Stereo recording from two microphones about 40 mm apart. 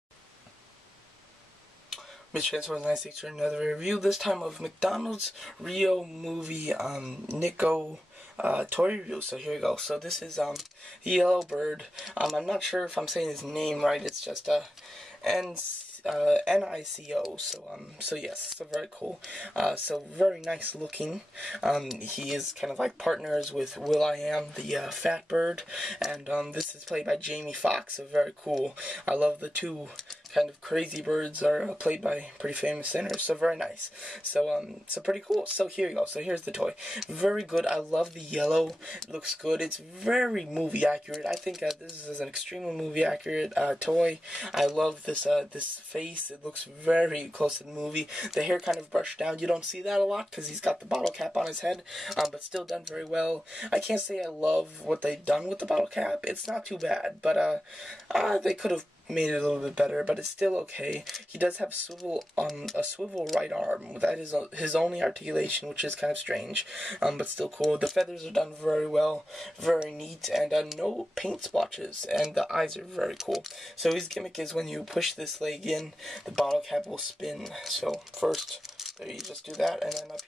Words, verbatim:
Mister Transformers ninety-six for another review, this time of McDonald's Rio movie um, Nico uh, toy review. So here we go. So this is um the Yellow Bird. Um, I'm not sure if I'm saying his name right. It's just uh, N uh, N I C O. So um so yes, so very cool. Uh, so very nice looking. Um, he is kind of like partners with will.i.am, the uh, Fat Bird, and um this is played by Jamie Foxx. So very cool. I love the two kind of crazy birds are uh, played by pretty famous singers, so very nice. So um, so pretty cool. So here you go. So here's the toy. Very good. I love the yellow. It looks good. It's very movie accurate. I think uh, this is an extremely movie accurate uh, toy. I love this uh, this face. It looks very close to the movie. The hair kind of brushed down. You don't see that a lot because he's got the bottle cap on his head, um, but still done very well. I can't say I love what they've done with the bottle cap. It's not too bad, but uh, uh they could have made it a little bit better, but it's still okay. He does have swivel um a swivel right arm. That is a, his only articulation, which is kind of strange, um but still cool. The feathers are done very well, very neat, and uh, no paint splotches, and the eyes are very cool. So his gimmick is when you push this leg in, the bottle cap will spin. So first, there you just do that, and then up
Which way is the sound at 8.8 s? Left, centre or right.
Right.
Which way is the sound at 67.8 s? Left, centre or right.
Centre.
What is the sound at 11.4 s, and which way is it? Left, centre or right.
Speech, centre.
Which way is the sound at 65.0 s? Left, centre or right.
Centre.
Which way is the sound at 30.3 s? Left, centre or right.
Centre.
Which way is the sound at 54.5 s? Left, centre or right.
Centre.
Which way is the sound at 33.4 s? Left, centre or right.
Centre.